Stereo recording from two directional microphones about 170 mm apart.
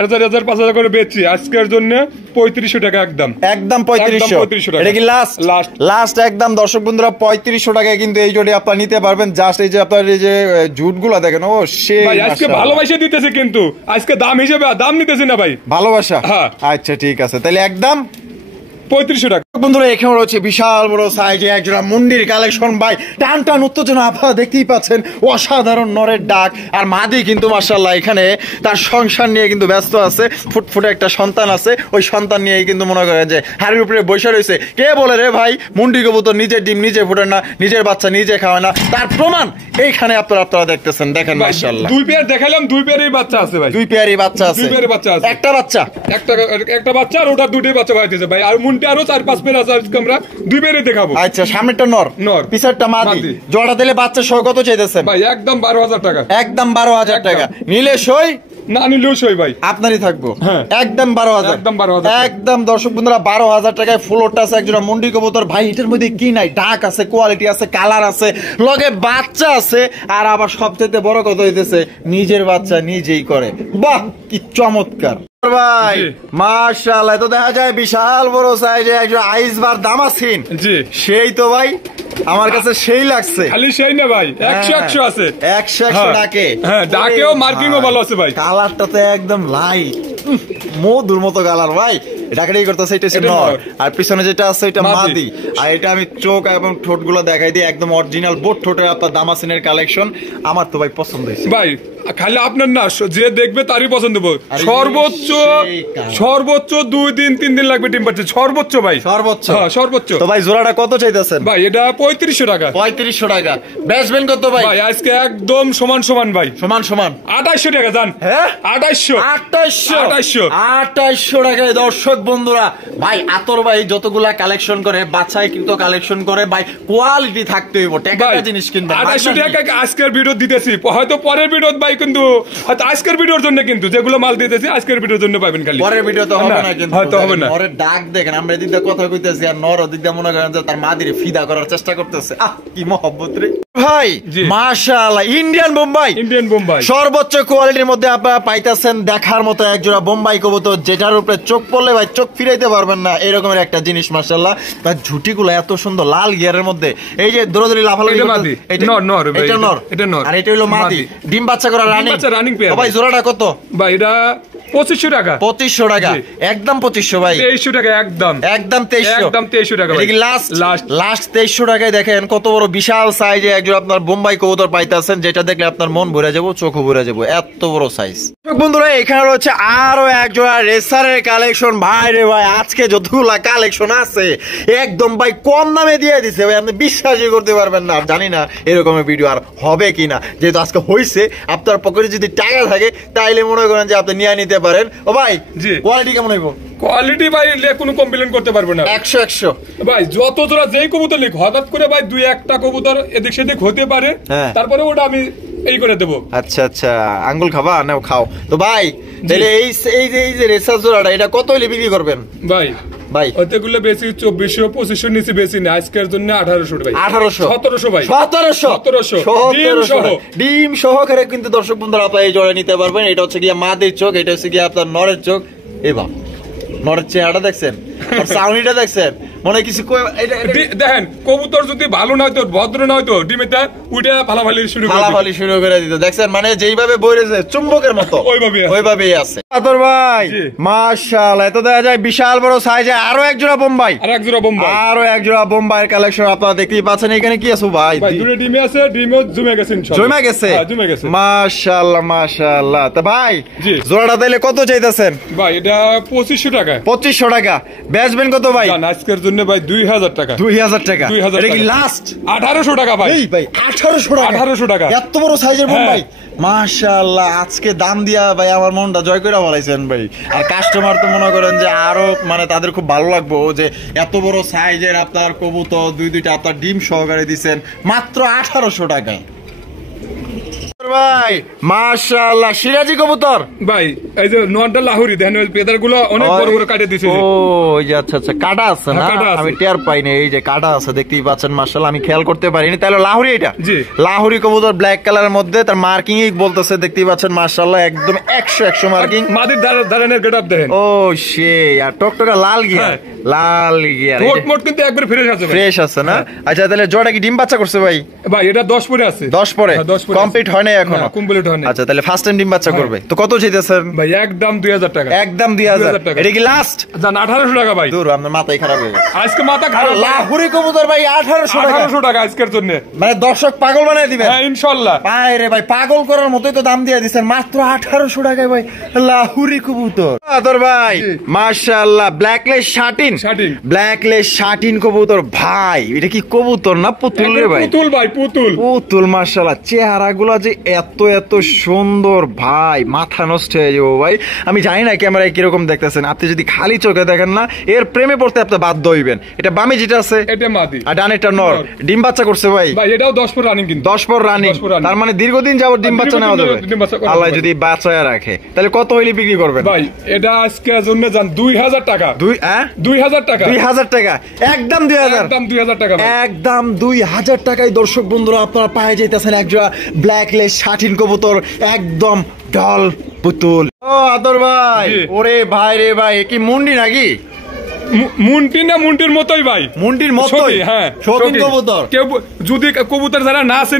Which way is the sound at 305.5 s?
5° right (ahead or behind).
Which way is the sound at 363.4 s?
10° right (ahead or behind).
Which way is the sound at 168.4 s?
5° right (ahead or behind).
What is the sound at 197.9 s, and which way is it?
Speech, 30° left (ahead or behind).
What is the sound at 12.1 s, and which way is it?
A man's voice, 40° left (ahead or behind).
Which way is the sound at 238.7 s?
Centre (ahead or behind).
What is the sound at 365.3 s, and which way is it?
Speech, 65° left (ahead or behind).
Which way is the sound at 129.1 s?
45° left (ahead or behind).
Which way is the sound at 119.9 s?
45° left (ahead or behind).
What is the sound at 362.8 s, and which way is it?
Speech, 60° left (ahead or behind).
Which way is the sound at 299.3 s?
50° left (ahead or behind).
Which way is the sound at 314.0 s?
55° left (ahead or behind).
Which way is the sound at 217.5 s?
50° left (ahead or behind).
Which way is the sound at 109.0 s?
20° right (ahead or behind).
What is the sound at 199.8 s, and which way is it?
Speech, 55° left (ahead or behind).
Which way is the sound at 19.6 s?
Centre (ahead or behind).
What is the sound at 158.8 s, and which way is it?
Speech, 15° left (ahead or behind).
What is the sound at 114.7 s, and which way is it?
A man's voice, 45° left (ahead or behind).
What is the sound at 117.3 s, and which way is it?
A man's voice, 55° left (ahead or behind).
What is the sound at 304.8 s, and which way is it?
Speech, 55° left (ahead or behind).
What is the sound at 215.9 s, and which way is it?
A man's voice, 45° left (ahead or behind).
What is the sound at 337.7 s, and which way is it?
Speech, 70° left (ahead or behind).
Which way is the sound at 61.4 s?
50° left (ahead or behind).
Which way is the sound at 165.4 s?
5° right (ahead or behind).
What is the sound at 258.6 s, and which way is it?
A man's voice, 40° left (ahead or behind).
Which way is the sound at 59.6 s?
5° right (ahead or behind).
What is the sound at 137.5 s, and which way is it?
Speech, 25° right (ahead or behind).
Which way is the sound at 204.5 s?
45° left (ahead or behind).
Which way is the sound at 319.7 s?
10° right (ahead or behind).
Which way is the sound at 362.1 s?
10° right (ahead or behind).